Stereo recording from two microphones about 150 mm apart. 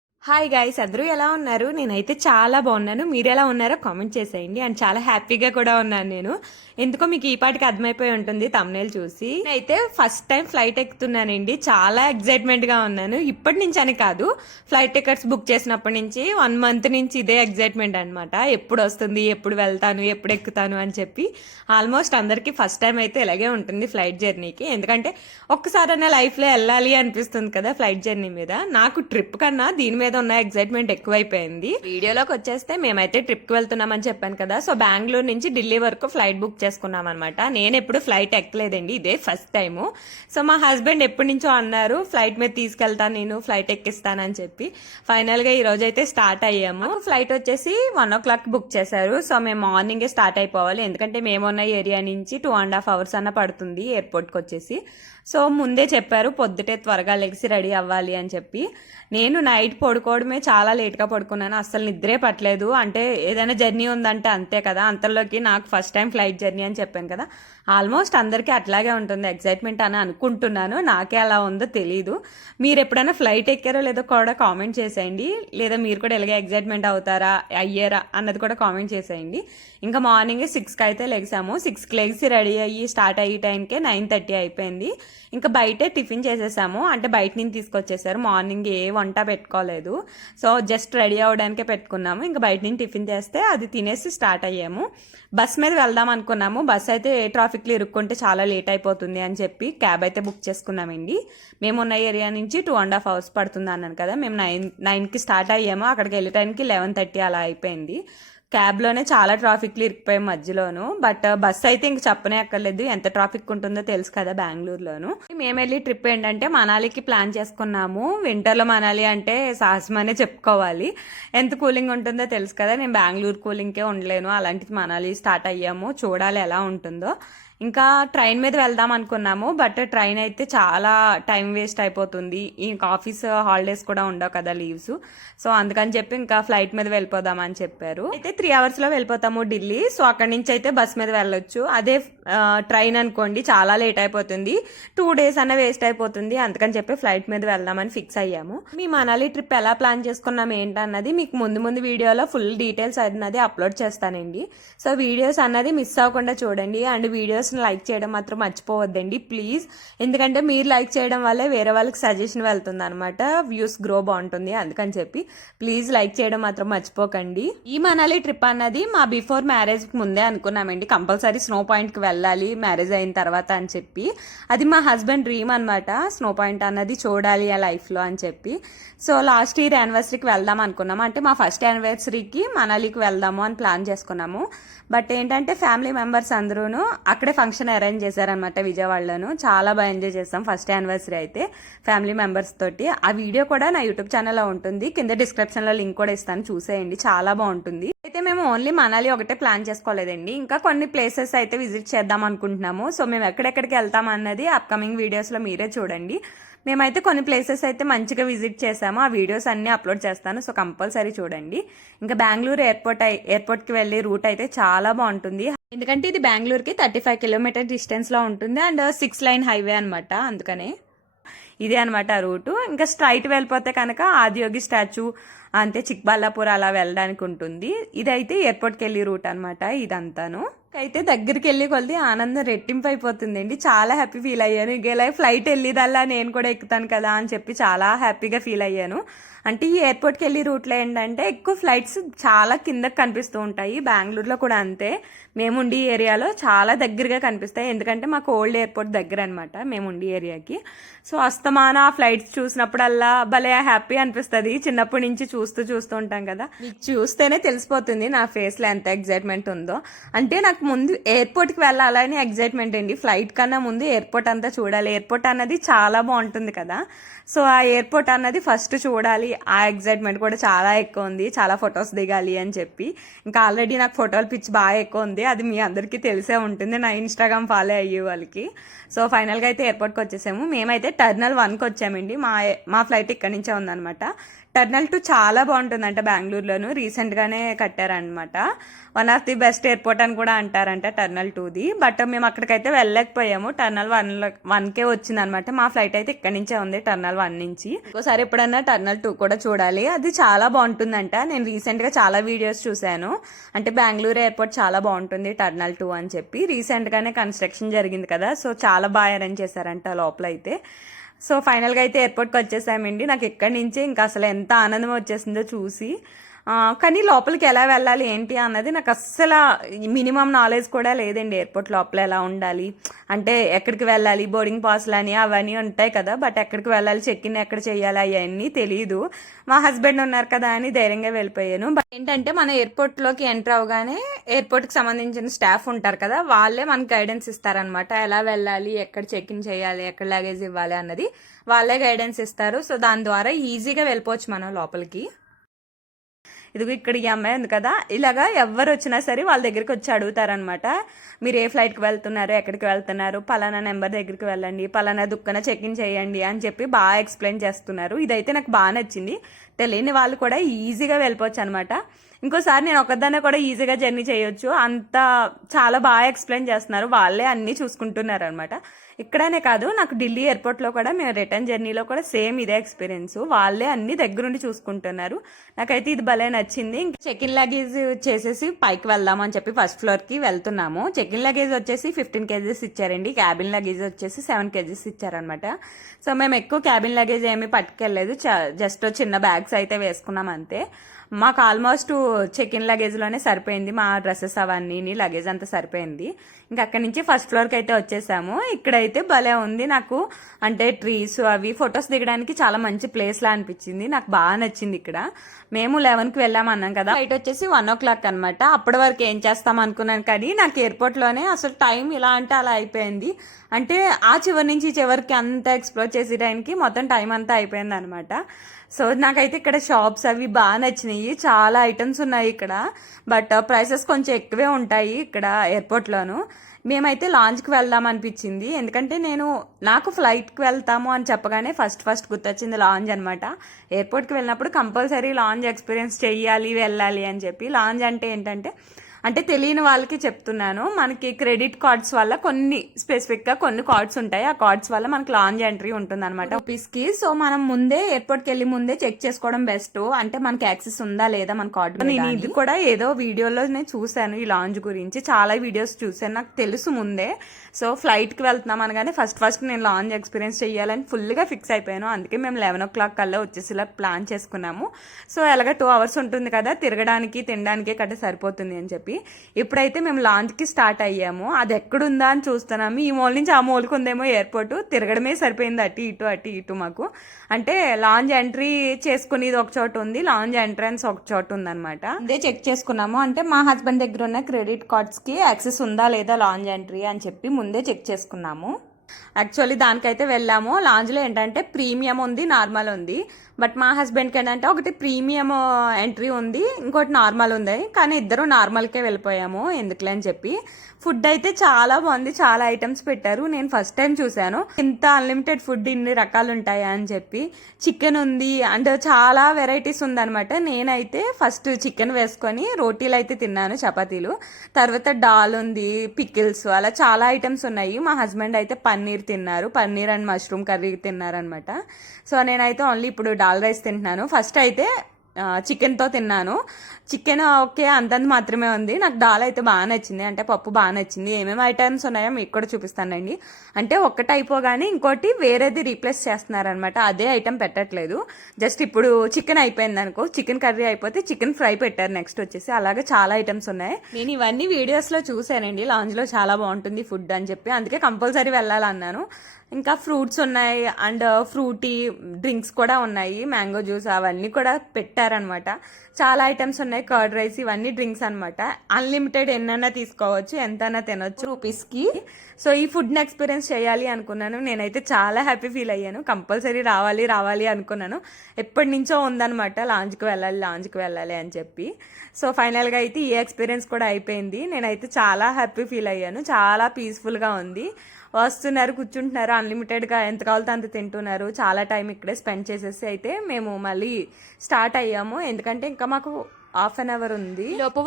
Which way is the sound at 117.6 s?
20° right (ahead or behind).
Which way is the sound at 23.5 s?
25° right (ahead or behind).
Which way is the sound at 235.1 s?
15° right (ahead or behind).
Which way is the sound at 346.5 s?
15° right (ahead or behind).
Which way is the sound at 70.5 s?
25° right (ahead or behind).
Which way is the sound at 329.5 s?
20° right (ahead or behind).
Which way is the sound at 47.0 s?
30° right (ahead or behind).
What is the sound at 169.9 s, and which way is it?
A woman's voice, 25° right (ahead or behind).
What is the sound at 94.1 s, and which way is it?
A woman's voice, 30° right (ahead or behind).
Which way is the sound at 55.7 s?
30° right (ahead or behind).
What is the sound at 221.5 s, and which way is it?
A woman's voice, 10° right (ahead or behind).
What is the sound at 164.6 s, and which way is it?
A woman's voice, 20° right (ahead or behind).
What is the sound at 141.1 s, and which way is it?
A woman's voice, 25° right (ahead or behind).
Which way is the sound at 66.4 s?
20° right (ahead or behind).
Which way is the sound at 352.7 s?
15° right (ahead or behind).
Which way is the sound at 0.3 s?
30° right (ahead or behind).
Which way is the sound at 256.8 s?
30° right (ahead or behind).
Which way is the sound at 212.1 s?
20° right (ahead or behind).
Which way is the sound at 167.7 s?
35° right (ahead or behind).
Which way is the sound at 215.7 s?
25° right (ahead or behind).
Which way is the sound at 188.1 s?
25° right (ahead or behind).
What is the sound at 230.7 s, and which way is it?
A woman's voice, 30° right (ahead or behind).